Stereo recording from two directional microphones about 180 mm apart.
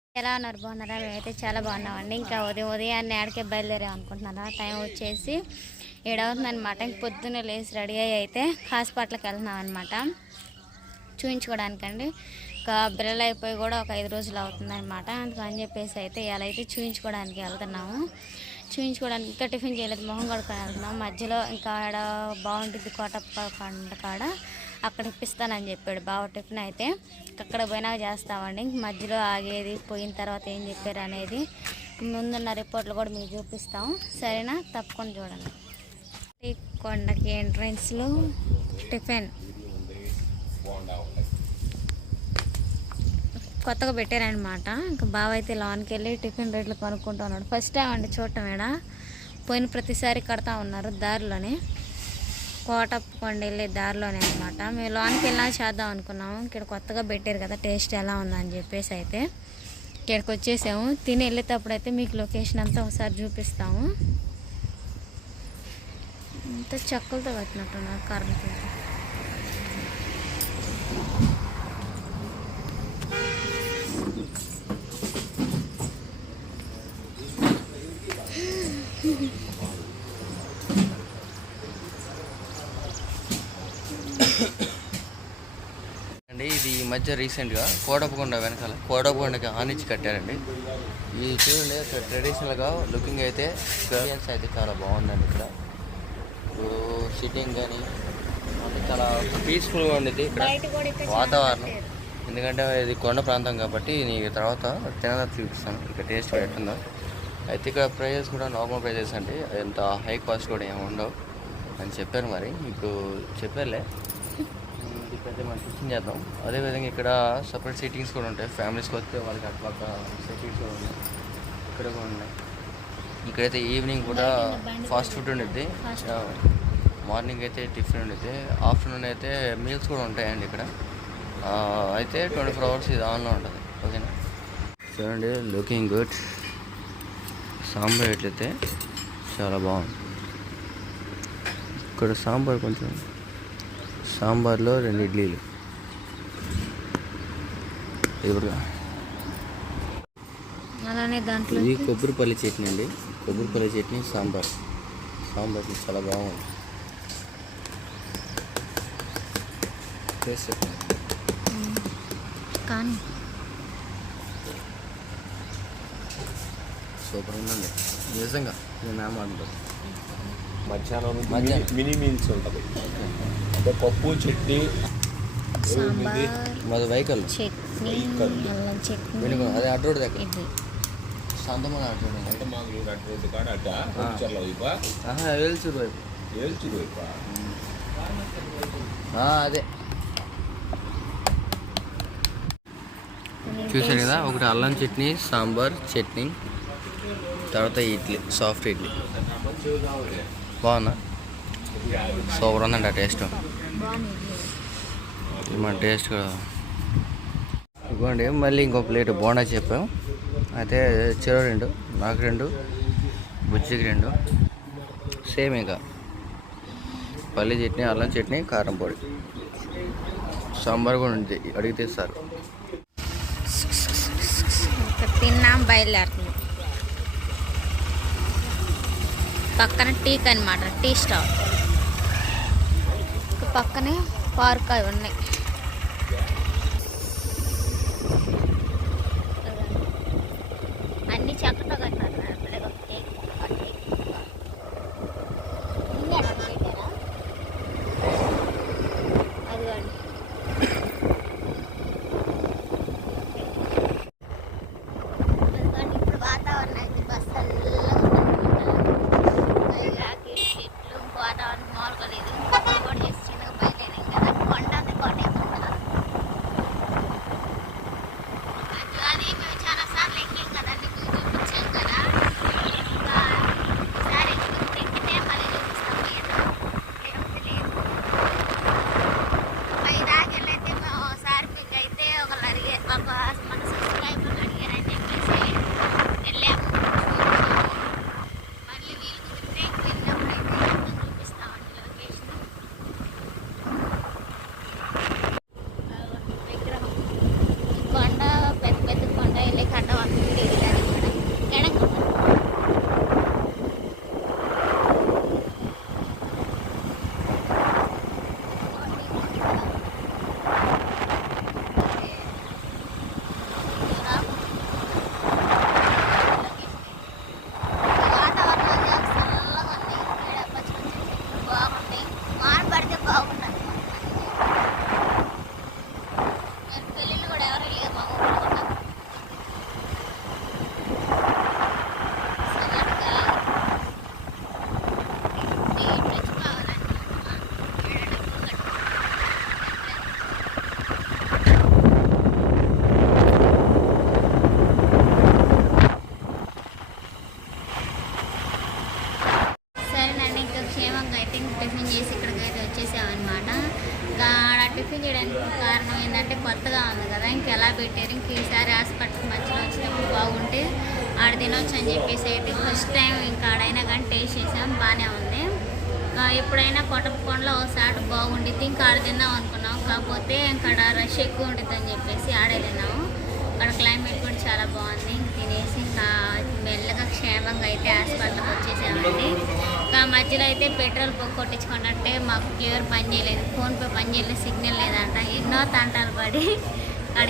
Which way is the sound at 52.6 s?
Centre (ahead or behind).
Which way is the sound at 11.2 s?
Centre (ahead or behind).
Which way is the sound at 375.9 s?
20° left (ahead or behind).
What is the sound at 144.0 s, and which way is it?
Speech, 20° right (ahead or behind).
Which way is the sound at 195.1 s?
5° left (ahead or behind).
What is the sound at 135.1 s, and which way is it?
Speech, 20° right (ahead or behind).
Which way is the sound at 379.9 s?
25° left (ahead or behind).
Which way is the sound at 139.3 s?
10° right (ahead or behind).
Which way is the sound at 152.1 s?
40° left (ahead or behind).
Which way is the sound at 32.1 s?
10° left (ahead or behind).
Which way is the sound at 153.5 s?
40° left (ahead or behind).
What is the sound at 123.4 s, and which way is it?
Speech, 5° left (ahead or behind).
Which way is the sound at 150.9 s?
Centre (ahead or behind).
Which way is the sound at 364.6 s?
15° left (ahead or behind).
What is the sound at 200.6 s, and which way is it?
Speech, 5° left (ahead or behind).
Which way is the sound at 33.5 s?
15° right (ahead or behind).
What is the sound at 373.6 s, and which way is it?
A woman's voice, 20° left (ahead or behind).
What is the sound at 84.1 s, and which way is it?
Cough, 35° left (ahead or behind).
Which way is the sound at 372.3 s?
20° left (ahead or behind).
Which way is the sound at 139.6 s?
Centre (ahead or behind).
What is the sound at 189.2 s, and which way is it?
Speech, 20° left (ahead or behind).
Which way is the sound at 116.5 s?
10° left (ahead or behind).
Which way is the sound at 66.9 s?
Centre (ahead or behind).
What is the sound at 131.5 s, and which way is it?
Speech, 10° left (ahead or behind).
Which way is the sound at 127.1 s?
5° left (ahead or behind).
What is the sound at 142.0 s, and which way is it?
Cutlery, 15° right (ahead or behind).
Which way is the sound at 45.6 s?
5° right (ahead or behind).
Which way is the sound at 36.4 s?
Centre (ahead or behind).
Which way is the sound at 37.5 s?
15° left (ahead or behind).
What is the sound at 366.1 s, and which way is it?
A woman's voice, 15° left (ahead or behind).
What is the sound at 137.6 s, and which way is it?
Cutlery, 10° right (ahead or behind).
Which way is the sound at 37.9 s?
30° left (ahead or behind).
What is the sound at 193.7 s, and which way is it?
Speech, 10° right (ahead or behind).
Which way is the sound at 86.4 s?
5° left (ahead or behind).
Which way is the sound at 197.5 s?
5° right (ahead or behind).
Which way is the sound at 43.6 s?
Centre (ahead or behind).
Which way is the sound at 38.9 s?
10° left (ahead or behind).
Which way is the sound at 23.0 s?
Centre (ahead or behind).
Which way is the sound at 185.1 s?
10° left (ahead or behind).